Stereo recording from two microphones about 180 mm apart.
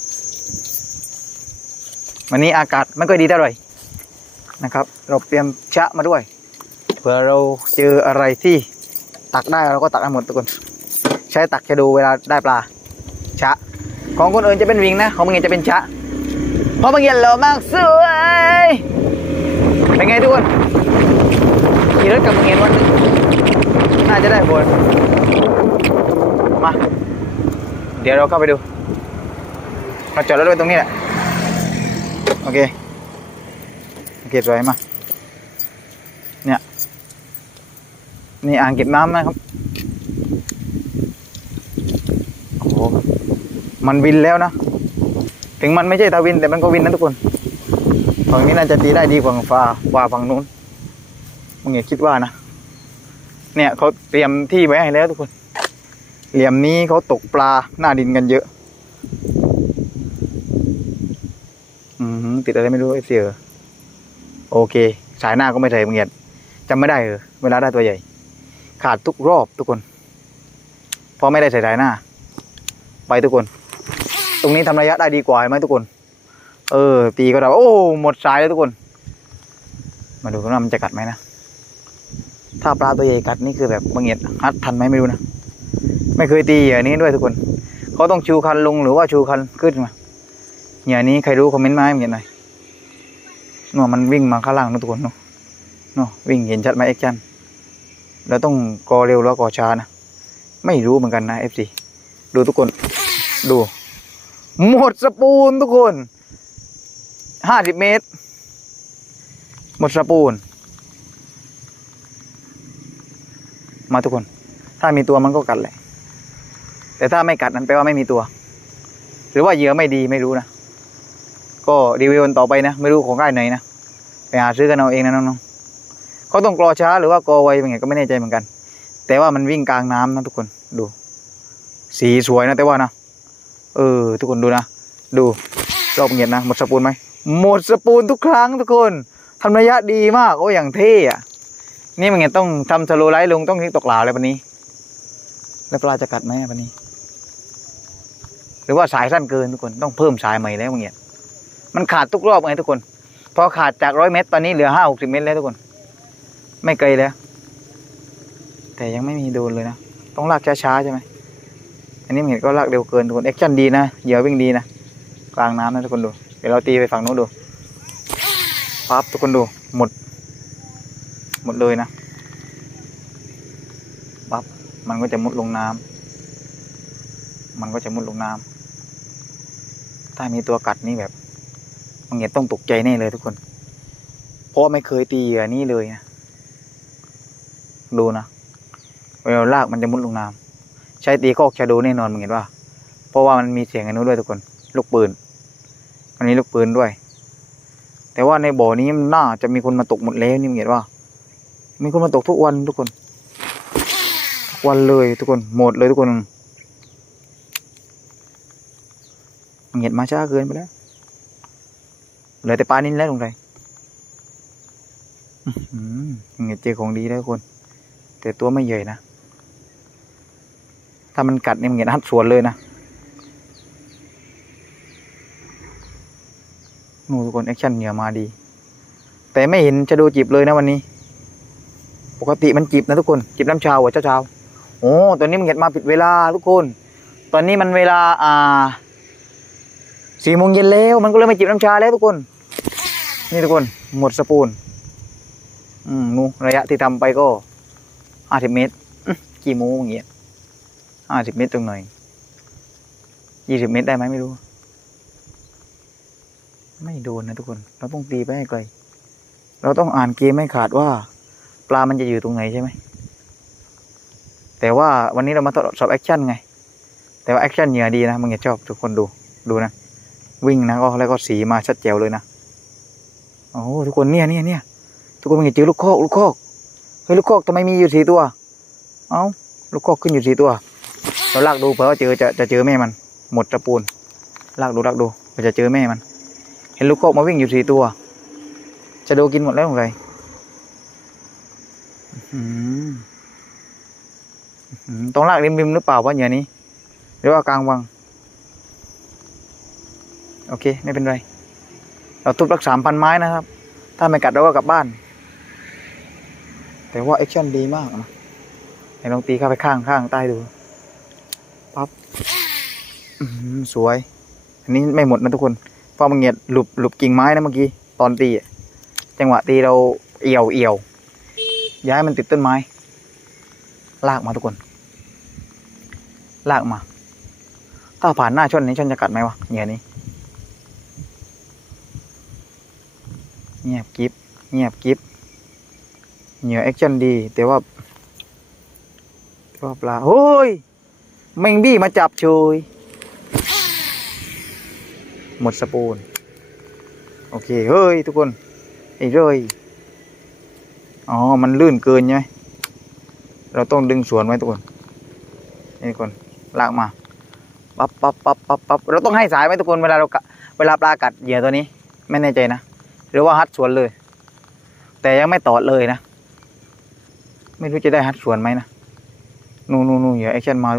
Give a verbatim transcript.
วันนี้อากาศไม่ค่อยดีเท่าไหร่นะครับเราเตรียมชะมาด้วยเผื่อเราเจออะไรที่ตักได้เราก็ตักให้หมดทุกคนใช้ตักจะดูเวลาได้ปลาชะของคนอื่นจะเป็นวิงนะของมึงจะเป็นชะเพราะมึงเย็นเรามากสวยเป็นไงทุกคนขี่รถกับมึงเย็นวันนึงน่าจะได้ผลมาเดี๋ยวเราเข้าไปดูเราจอดรถไว้ตรงนี้แหละโอเคโอเคสวยมาเนี่ยนี่อ่างเก็บน้ำนะครับโอ้โหมันวินแล้วนะถึงมันไม่ใช่ตาวินแต่มันก็วินนะทุกคนฝั่งนี้น่าจะตีได้ดีกว่าฝั่งฟ้ากว่าฝั่งนู้นมึงอย่าคิดว่านะเนี่ยเขาเตรียมที่ไว้ให้แล้วทุกคนเหลี่ยมนี้เขาตกปลาหน้าดินกันเยอะอืมติดอะไรไม่รู้ไอ้เสือโอเคสายหน้าก็ไม่เทมึงเหยียดจำไม่ได้เหรอเวลาได้ตัวใหญ่ขาดทุกรอบทุกคนเพราะไม่ได้ใส่สายหน้าไปทุกคนตรงนี้ทำระยะได้ดีกว่าไหมทุกคนเออตีก็ได้โอ้หมดสายแล้วทุกคนมาดูกันว่ามันจะกัดไหมนะถ้าปลาตัวใหญ่กัดนี่คือแบบมึงเหยียดฮัดทันไหมไม่รู้นะไม่เคยตีอย่างนี้ด้วยทุกคนเขาต้องชูคันลงหรือว่าชูคันขึ้นมาอย่างนี้ใครรู้คอมเมนต์มาให้ผมหน่อยเนาะมันวิ่งมาข้างล่างนะทุกคนเนาะเนาะวิ่งเห็นชัดไหมแอคชั่นแล้วต้องกอเร็วแล้วกอช้านะไม่รู้เหมือนกันนะเอฟซีดูทุกคนดูหมดสปูนทุกคนห้าสิบเมตรหมดสปูนมาทุกคนถ้ามีตัวมันก็กัดแหละแต่ถ้าไม่กัดนั่นแปลว่าไม่มีตัวหรือว่าเหยื่อไม่ดีไม่รู้นะก็รีวิวต่อไปนะไม่รู้ของใกล้ไหนนะไปหาซื้อกันเอาเองนะน้องๆเขาต้องกรอช้าหรือว่ากรอไวเป็นไงก็ไม่แน่ใจเหมือนกันแต่ว่ามันวิ่งกลางน้ำนะทุกคนดูสีสวยนะแต่ว่านะเออทุกคนดูนะดูรอบเงียบนะหมดสปูนไหมหมดสปูนทุกครั้งทุกคนทำระยะดีมากโอ้อย่างเท่อะนี่มันไงต้องทำสโลว์ไลท์ลงต้องทิ้งตกหลาเลยวันนี้แล้วปลาจะกัดไหมวันนี้หรือว่าสายสั้นเกินทุกคนต้องเพิ่มสายใหม่แล้วมันเงี้ยมันขาดทุกรอบไงทุกคนพอขาดจากร้อยเมตรตอนนี้เหลือห้าหกสิบเมตรแล้วทุกคนไม่ไกลแล้วแต่ยังไม่มีโดนเลยนะต้องลากช้าๆใช่ไหมอันนี้เห็นก็ลากเร็วเกินทุกคนแอคชั่นดีนะเหยื่อวิ่งดีนะกลางน้ำนะทุกคนดูเดี๋ยวเราตีไปฝั่งนู้นดูปั๊บทุกคนดูหมดหมดเลยนะปั๊บมันก็จะมุดลงน้ำมันก็จะมุดลงน้ำถ้ามีตัวกัดนี่แบบมันเงี้ยต้องตกใจแน่เลยทุกคนเพราะไม่เคยตีเหยื่อนี่เลยนะดูนะเวลาลากมันจะมุดลงน้ำใช้ตีคอกชาโดแน่นอนมึงเห็นว่าเพราะว่ามันมีเสียงอันนู้นด้วยทุกคนลูกปืนมันมีลูกปืนด้วยแต่ว่าในบ่อนี้มันน่าจะมีคนมาตกหมดแล้วนี่มึงเห็นว่า มีคนมาตกทุกวันทุกคนทุกวันเลยทุกคนหมดเลยทุกคนเงียบมาช้าเกินไปแล้วเหลือแต่ปลานิ่นแล้วลงไปเงียบเจอของดีแล้วทุกคนแต่ตัวไม่ใหญ่นะถ้ามันกัดเนี่ยเงียบหัดสวนเลยนะนู่นทุกคนแอคชั่นเหนียวมาดีแต่ไม่เห็นจะดูจีบเลยนะวันนี้ปกติมันจีบนะทุกคนจีบน้ำชาหัวเจ้าชาวโอ้ตอนนี้มันเงียบมาผิดเวลาทุกคนตอนนี้มันเวลาอ่าสี่โมงเย็นแล้วมันก็เลยไม่จีบน้ำชาแล้วทุกคนนี่ทุกคนหมดสปูนอืมนู่ระยะที่ทำไปก็ห้าสิบเมตรกี่โมงเงี้ยห้าสิบเมตรตรงไหนยี่สิบเมตรได้ไหมไม่รู้ไม่โดนนะทุกคนเราต้องตีไปให้ไกลเราต้องอ่านเกมไม่ขาดว่าปลามันจะอยู่ตรงไหนใช่ไหมแต่ว่าวันนี้เรามาทดสอบแอคชั่นไงแต่ว่าแอคชั่นเหนือดีนะมึงอย่าชอบทุกคนดูดูนะวิ่งนะก็แล้วก็สีมาชัดแจ๋วเลยนะโอ้ทุกคนเนี่ยเนี่ยเนี่ยทุกคนมึงอย่าเจอลูกคอกลูกคอกเฮ้ยลูกคอกทำไมมีอยู่สี่ตัวเอ้าลูกคอกขึ้นอยู่สี่ตัวเราลากดูเผื่อว่าเจอจะจะเจอแม่มันหมดตะปูนลากดูลากดูเผื่อจะเจอแม่มันเห็นลูกคอกมาวิ่งอยู่สี่ตัวจะโดนกินหมดแล้วไงต้องลากริมริมหรือเปล่าวะอย่างนี้หรือว่ากลางวังโอเคไม่เป็นไรเราทุบรักสามพันไม้นะครับถ้าไม่กัดเราก็กลับบ้านแต่ว่าแอคชั่นดีมากนะให้ลองตีเข้าไปข้างข้างใต้ดูปั๊บสวยอันนี้ไม่หมดนะทุกคนเพราะมันเงียบหลุบหลุบกิ่งไม้นะเมื่อกี้ตอนตีจังหวะตีเราเอี่ยวเอี่ยวย้ายมันติดต้นไม้ลากมาทุกคนลากมาถ้าผ่านหน้าช่อนนี้ช่อนจะกัดไหมวะเหงียนี้เงียบกิฟเงียบกิฟเหนียวแอคชั่นดีแต่ว่าแต่ว่าปลาโอ้ยแมงบี้มาจับช่วยหมดสปูนโอเคเฮ้ยทุกคนไอ้เร่ยอ๋อมันลื่นเกินใช่ไหมเราต้องดึงสวนไว้ทุกคนนี่ทุกคนลากมาปั๊บปั๊บปั๊บปั๊บปั๊บเราต้องให้สายไว้ทุกคนเวลาเราเวลาปลากัดเหยื่อตัวนี้ไม่แน่ใจนะหรือว่าฮัดสวนเลยแต่ยังไม่ตอดเลยนะไม่รู้จะได้ฮัดสวนไหมนะนู่นนู่นนู่นเหยื่อแอคชั่นมา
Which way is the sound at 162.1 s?
Centre (ahead or behind).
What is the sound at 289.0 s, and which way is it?
Speech, 25° left (ahead or behind).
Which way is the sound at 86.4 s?
Centre (ahead or behind).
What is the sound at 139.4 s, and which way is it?
Speech, 10° left (ahead or behind).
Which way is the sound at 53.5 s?
5° right (ahead or behind).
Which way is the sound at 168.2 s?
25° left (ahead or behind).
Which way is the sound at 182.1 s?
5° right (ahead or behind).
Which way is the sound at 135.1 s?
15° right (ahead or behind).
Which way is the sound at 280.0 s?
10° left (ahead or behind).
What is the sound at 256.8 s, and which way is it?
Speech, centre (ahead or behind).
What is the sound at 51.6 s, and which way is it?
Speech, 20° right (ahead or behind).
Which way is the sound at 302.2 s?
Centre (ahead or behind).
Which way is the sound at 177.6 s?
Centre (ahead or behind).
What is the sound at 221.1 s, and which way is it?
Speech, centre (ahead or behind).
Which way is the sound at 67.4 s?
10° left (ahead or behind).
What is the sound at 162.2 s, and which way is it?
Speech, centre (ahead or behind).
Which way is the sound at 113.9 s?
Centre (ahead or behind).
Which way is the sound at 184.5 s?
35° left (ahead or behind).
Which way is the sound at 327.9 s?
Centre (ahead or behind).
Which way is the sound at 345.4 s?
15° left (ahead or behind).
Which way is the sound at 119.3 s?
Centre (ahead or behind).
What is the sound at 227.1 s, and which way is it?
Speech, centre (ahead or behind).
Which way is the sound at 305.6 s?
65° right (ahead or behind).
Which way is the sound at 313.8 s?
20° left (ahead or behind).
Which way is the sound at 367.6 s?
5° left (ahead or behind).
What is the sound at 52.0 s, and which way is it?
Speech, 10° right (ahead or behind).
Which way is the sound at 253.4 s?
Centre (ahead or behind).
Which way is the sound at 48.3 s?
15° right (ahead or behind).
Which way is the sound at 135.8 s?
15° left (ahead or behind).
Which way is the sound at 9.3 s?
20° left (ahead or behind).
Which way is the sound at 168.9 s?
10° left (ahead or behind).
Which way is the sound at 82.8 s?
25° left (ahead or behind).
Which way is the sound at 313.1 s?
10° left (ahead or behind).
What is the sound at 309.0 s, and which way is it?
Speech, 5° right (ahead or behind).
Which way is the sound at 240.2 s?
20° right (ahead or behind).